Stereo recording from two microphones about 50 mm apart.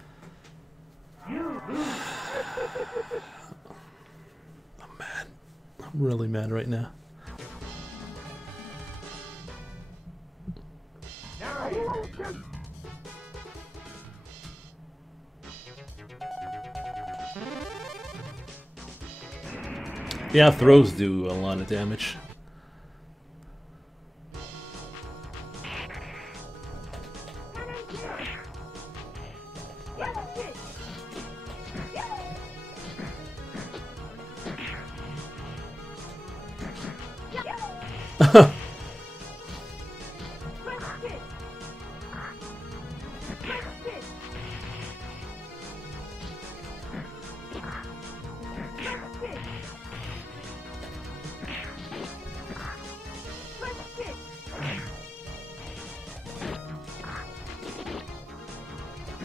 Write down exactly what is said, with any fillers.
I'm mad. I'm really mad right now. Yeah, throws do a lot of damage.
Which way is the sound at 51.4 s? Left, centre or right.
Centre.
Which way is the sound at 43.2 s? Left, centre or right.
Centre.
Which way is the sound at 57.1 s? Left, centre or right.
Centre.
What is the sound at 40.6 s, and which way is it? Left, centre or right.
Music, centre.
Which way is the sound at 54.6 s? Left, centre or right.
Centre.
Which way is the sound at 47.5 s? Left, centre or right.
Centre.